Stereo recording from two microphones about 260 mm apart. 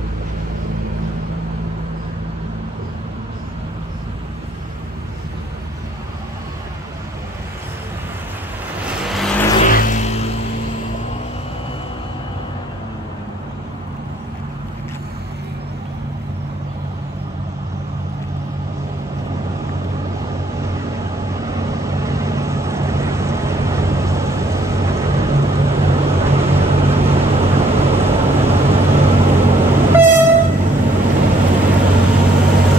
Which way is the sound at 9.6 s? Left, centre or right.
Left.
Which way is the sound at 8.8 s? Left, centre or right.
Centre.